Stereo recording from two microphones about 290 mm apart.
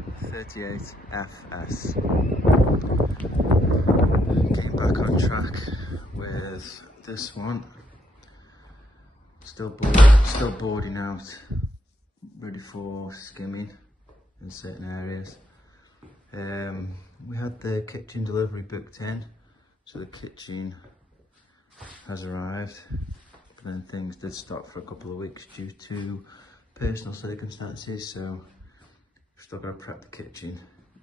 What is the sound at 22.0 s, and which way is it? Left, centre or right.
Speech, centre.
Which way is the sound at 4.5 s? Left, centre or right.
Centre.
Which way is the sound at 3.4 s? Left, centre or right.
Right.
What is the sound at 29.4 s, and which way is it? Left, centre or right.
Speech, centre.